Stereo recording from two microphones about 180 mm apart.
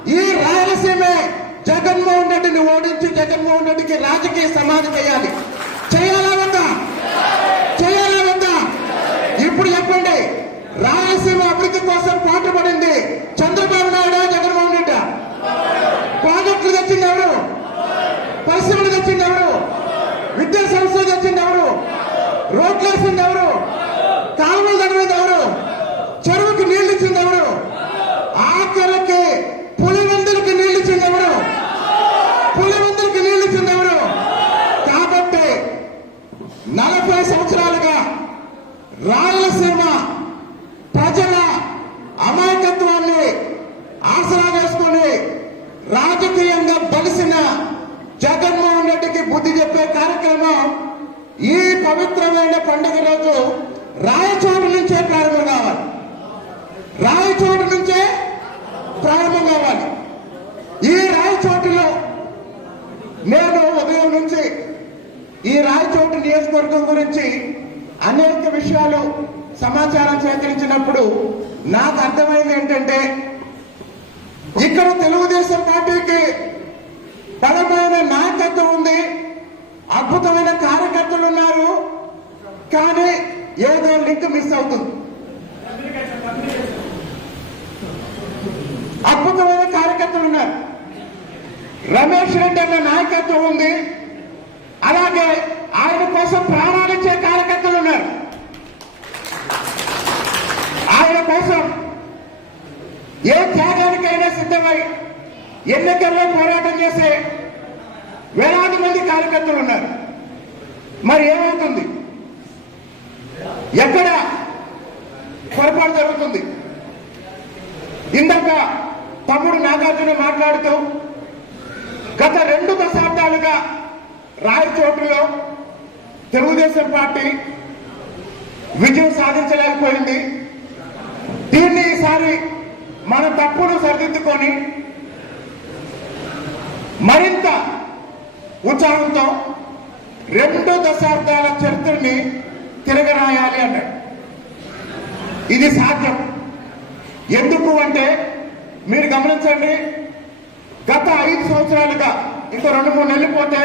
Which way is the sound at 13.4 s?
65° right (ahead or behind).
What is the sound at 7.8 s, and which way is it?
A man's voice, 65° right (ahead or behind).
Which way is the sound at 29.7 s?
65° right (ahead or behind).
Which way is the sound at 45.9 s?
65° right (ahead or behind).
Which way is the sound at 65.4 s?
65° right (ahead or behind).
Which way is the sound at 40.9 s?
65° right (ahead or behind).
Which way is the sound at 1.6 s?
65° right (ahead or behind).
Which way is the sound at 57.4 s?
65° right (ahead or behind).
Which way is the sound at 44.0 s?
65° right (ahead or behind).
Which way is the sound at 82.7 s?
65° right (ahead or behind).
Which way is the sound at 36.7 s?
65° right (ahead or behind).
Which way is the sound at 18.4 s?
65° right (ahead or behind).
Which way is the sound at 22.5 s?
65° right (ahead or behind).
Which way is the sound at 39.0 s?
65° right (ahead or behind).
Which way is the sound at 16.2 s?
65° right (ahead or behind).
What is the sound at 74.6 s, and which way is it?
A man's voice, 65° right (ahead or behind).